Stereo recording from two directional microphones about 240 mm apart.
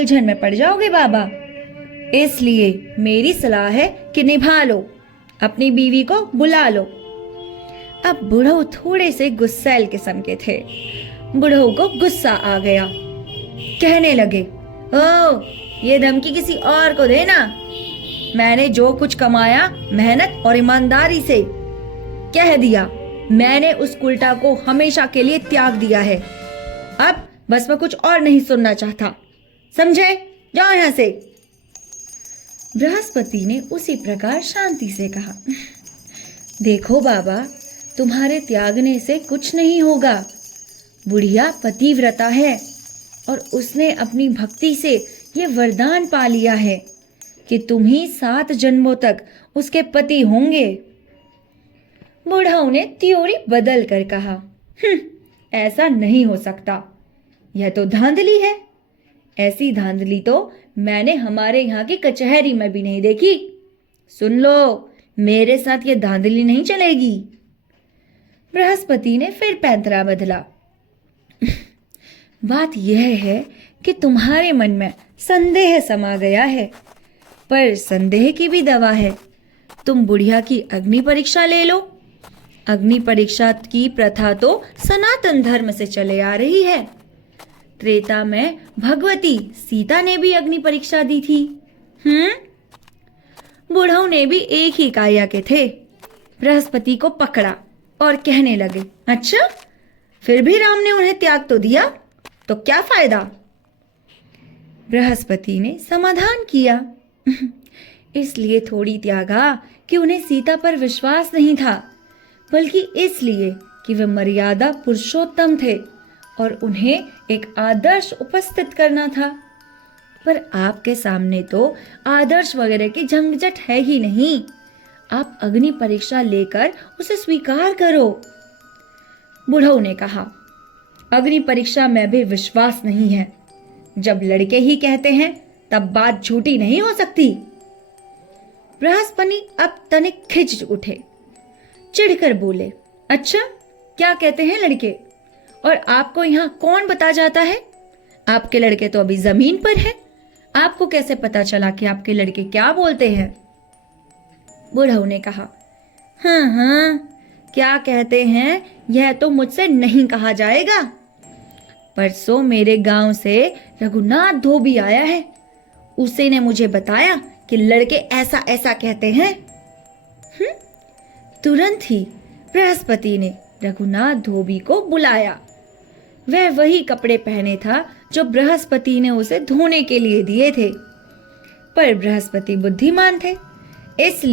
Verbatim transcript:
उलझन में पड़ जाओगे बाबा, इसलिए मेरी सलाह है कि निभा लो, अपनी बीवी को बुला लो। अब बुढ़ऊ थोड़े से गुस्सैल किस्म के थे। बुढ़ऊ को गुस्सा आ गया। कहने लगे, ओ ये धमकी किसी और को देना, मैंने जो कुछ कमाया मेहनत और ईमानदारी से कह दिया, मैंने उस उल्टा को हमेशा के लिए त्याग दिया है। अब बस मैं कुछ और नहीं सुनना चाहता, समझे? जाओ यहां से। बृहस्पति ने उसी प्रकार शांति से कहा, देखो बाबा, तुम्हारे त्यागने से कुछ नहीं होगा। बुढ़िया पतिव्रता है और उसने अपनी भक्ति से ये वरदान पा लिया है कि तुम ही सात जन्मों तक उसके पति होंगे। बुढ़ाऊ ने त्योरी बदल कर कहा, ऐसा नहीं हो सकता, यह तो धांधली है। ऐसी धांधली तो मैंने हमारे यहाँ की कचहरी में भी नहीं देखी। सुन लो, मेरे साथ ये धांधली नहीं चलेगी। बृहस्पति ने फिर पैंतरा बदला, बात यह है कि तुम्हारे मन में संदेह समा गया है, पर संदेह की भी दवा है। तुम बुढ़िया की अग्नि परीक्षा ले लो। अग्नि परीक्षा की प्रथा तो सनातन धर्म से चले आ रही है। त्रेता में भगवती सीता ने भी अग्नि परीक्षा दी थी। हम्म बुढ़ऊ ने भी एक ही काया के थे। बृहस्पति को पकड़ा और कहने लगे, अच्छा, फिर भी राम ने उन्हें त्याग तो दिया, तो क्या फायदा? बृहस्पति ने समाधान किया, इसलिए थोड़ी त्यागा कि उन्हें सीता पर विश्वास नहीं था, बल्कि इसलिए कि वे मर्यादा पुरुषोत्तम थे और उन्हें एक आदर्श उपस्थित करना था। पर आपके सामने तो आदर्श वगैरह की झंझट है ही नहीं। आप अग्नि परीक्षा लेकर उसे स्वीकार करो। बुढ़ऊ ने कहा, अग्नि परीक्षा में भी विश्वास नहीं है। जब लड़के ही कहते हैं तब बात झूठी नहीं हो सकती। बृहस्पति अब तनिक खिंच उठे, चिढ़कर बोले, अच्छा, क्या कहते हैं लड़के? और आपको यहाँ कौन बता जाता है? आपके लड़के तो अभी जमीन पर हैं। आपको कैसे पता चला कि आपके लड़के क्या बोलते हैं? बुढ़ऊ ने कहा, हाँ हाँ, क्या कहते हैं यह तो मुझसे नहीं कहा जाएगा। परसों मेरे गांव से रघुनाथ धोबी आया है। उसे ने मुझे बताया कि लड़के ऐसा ऐसा कहते हैं। हम्म तुरंत ही बृहस्पति ने रघुनाथ धोबी को बुलाया। वह वही कपड़े पहने था जो बृहस्पति ने उसे धोने के लिए दिए थे, पर बृहस्पति बुद्धिमान थे, इसलिए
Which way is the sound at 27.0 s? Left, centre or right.
Right.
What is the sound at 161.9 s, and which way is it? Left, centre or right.
Speech, right.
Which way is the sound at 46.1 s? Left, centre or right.
Right.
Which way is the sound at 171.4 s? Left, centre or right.
Right.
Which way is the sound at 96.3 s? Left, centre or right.
Right.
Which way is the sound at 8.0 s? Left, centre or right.
Right.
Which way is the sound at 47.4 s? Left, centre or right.
Right.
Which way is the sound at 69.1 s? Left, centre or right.
Right.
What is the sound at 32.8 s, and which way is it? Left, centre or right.
A woman's voice, right.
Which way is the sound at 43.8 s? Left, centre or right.
Right.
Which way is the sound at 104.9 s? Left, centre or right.
Right.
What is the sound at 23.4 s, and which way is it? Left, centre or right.
A woman's voice, right.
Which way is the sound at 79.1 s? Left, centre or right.
Centre.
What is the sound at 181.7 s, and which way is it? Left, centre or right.
A woman's voice, right.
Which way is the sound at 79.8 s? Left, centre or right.
Right.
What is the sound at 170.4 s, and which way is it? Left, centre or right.
Music, right.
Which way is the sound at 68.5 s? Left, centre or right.
Right.